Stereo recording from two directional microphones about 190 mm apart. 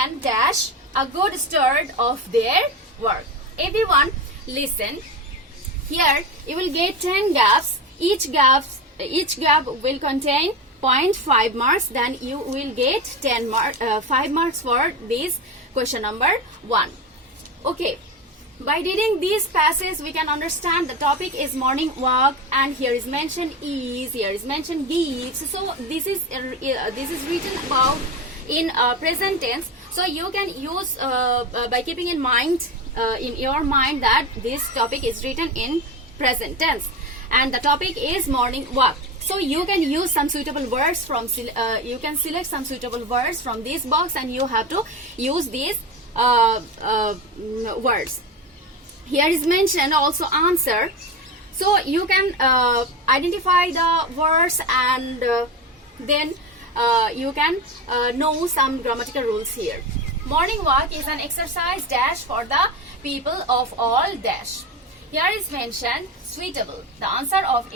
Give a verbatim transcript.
and dash a good start of their work. Everyone listen. Here you will get ten gaps. Each gap, each gap will contain zero point five marks. Then you will get ten mark, uh, five marks for this question number one. Okay. By reading these passages, we can understand the topic is morning walk, and here is mentioned is, here is mentioned gives. So this is uh, this is written about in uh, present tense. So you can use uh, uh, by keeping in mind uh, in your mind that this topic is written in present tense, and the topic is morning walk. So you can use some suitable words from uh, you can select some suitable words from this box, and you have to use these uh, uh, words. Here is mentioned also answer. So you can uh, identify the words, and uh, then uh, you can uh, know some grammatical rules here. Morning walk is an exercise dash for the people of all dash. Here is mentioned suitable. The answer of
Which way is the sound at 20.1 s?
40° right (ahead or behind).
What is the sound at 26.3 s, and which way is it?
A woman's voice, 40° right (ahead or behind).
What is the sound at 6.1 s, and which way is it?
A woman's voice, 35° right (ahead or behind).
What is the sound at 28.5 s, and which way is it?
A woman's voice, 45° right (ahead or behind).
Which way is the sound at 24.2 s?
30° right (ahead or behind).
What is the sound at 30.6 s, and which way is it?
A woman's voice, 40° right (ahead or behind).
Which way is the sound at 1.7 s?
35° right (ahead or behind).